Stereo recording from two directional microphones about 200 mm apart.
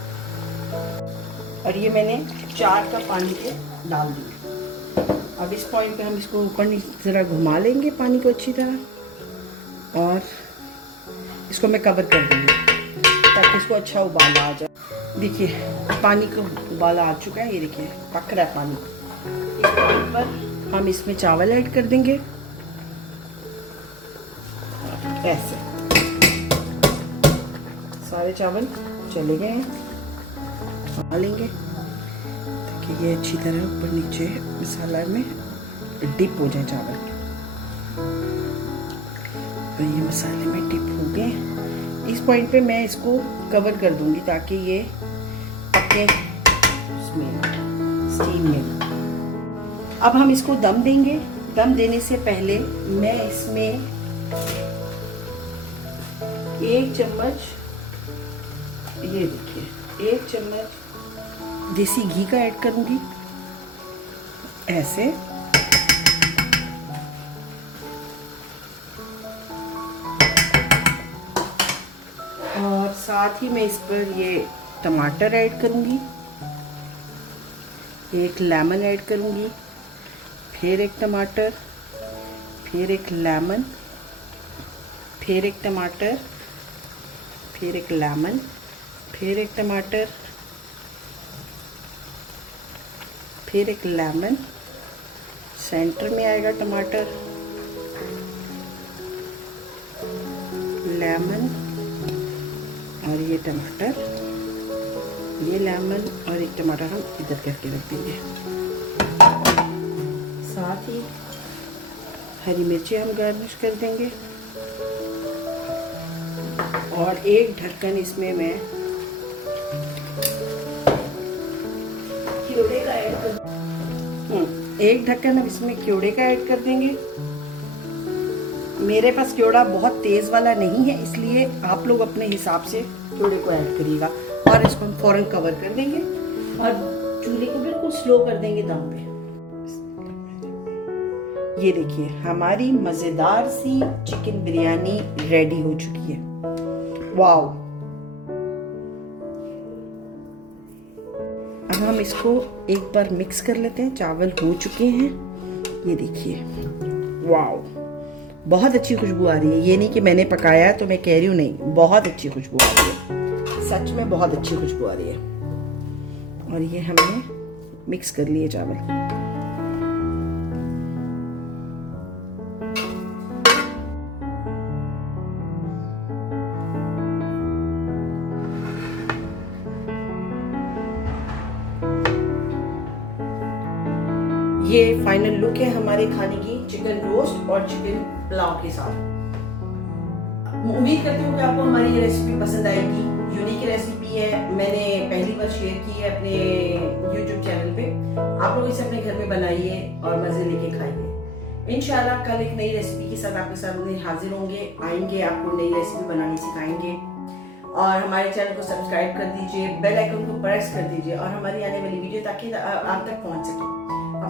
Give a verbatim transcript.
और ये मैंने चार कप पानी के डाल दिए। अब इस पॉइंट पे हम इसको ऊपर नीचे ज़रा घुमा लेंगे पानी को अच्छी तरह, और इसको मैं कवर कर दूँगी ताकि इसको अच्छा उबाल आ जाए। देखिए पानी का उबाला आ चुका है, ये देखिए पक रहा है पानी। इस पॉइंट पर हम इसमें चावल ऐड कर देंगे ऐसे। सारे चावल चले गए हैं, डालेंगे ताकि ये अच्छी तरह ऊपर नीचे मसाला में डिप हो जाए चावल। तो ये मसाले में डिप हो गए। इस पॉइंट पे मैं इसको कवर कर दूंगी ताकि ये पके उसमें स्टीम में। अब हम इसको दम देंगे। दम देने से पहले मैं इसमें एक चम्मच, ये देखिए एक चम्मच देसी घी का ऐड करूंगी ऐसे। और साथ ही मैं इस पर ये टमाटर ऐड करूंगी, एक लेमन ऐड करूंगी, फिर एक टमाटर, फिर एक लेमन, फिर एक टमाटर, फिर एक लेमन, फिर एक टमाटर, फिर एक लेमन, सेंटर में आएगा टमाटर, लेमन और ये टमाटर, ये लेमन और एक टमाटर हम इधर करके रख देंगे। साथ ही हरी मिर्ची हम गार्निश कर देंगे और एक ढक्कन इसमें मैं क्योड़े का ऐड कर एक ढक्कन हम इसमें क्योड़े का ऐड कर देंगे। मेरे पास क्योड़ा बहुत तेज वाला नहीं है, इसलिए आप लोग अपने हिसाब से क्योड़े को ऐड करिएगा। और इसको हम फौरन कवर कर देंगे और चूल्हे को बिल्कुल स्लो कर देंगे दम पे। ये देखिए हमारी मजेदार सी चिकन बिरयानी रेडी हो चुकी है। वाओ! अब हम इसको एक बार मिक्स कर लेते हैं। चावल हो चुके हैं, ये देखिए। वाओ, बहुत अच्छी खुशबू आ रही है। ये नहीं कि मैंने पकाया तो मैं कह रही हूँ, नहीं, बहुत अच्छी खुशबू आ रही है। सच में बहुत अच्छी खुशबू आ रही है। और ये हमने मिक्स कर लिए चावल। ये फाइनल लुक है हमारे खाने की चिकन रोस्ट और चिकन पुलाव के साथ। उम्मीद करती हूँ कि आपको हमारी ये रेसिपी पसंद आएगी। यूनिक रेसिपी है, मैंने पहली बार शेयर की है अपने यूट्यूब चैनल पे। आप लोग इसे अपने घर में बनाइए और मजे लेके खाइए। इंशाल्लाह कल एक नई रेसिपी के साथ आपके सामने हाजिर होंगे, आएंगे, आपको नई रेसिपी बनानी सिखाएंगे। और हमारे चैनल को सब्सक्राइब कर दीजिए, बेल आइकन को प्रेस कर दीजिए और हमारी आने वाली वीडियो ताकि आप तक पहुंच सके।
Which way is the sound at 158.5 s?
45° right (ahead or behind).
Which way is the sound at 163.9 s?
25° right (ahead or behind).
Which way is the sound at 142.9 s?
35° right (ahead or behind).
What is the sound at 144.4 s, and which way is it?
Speech, 35° right (ahead or behind).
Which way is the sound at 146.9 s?
40° right (ahead or behind).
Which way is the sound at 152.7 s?
45° right (ahead or behind).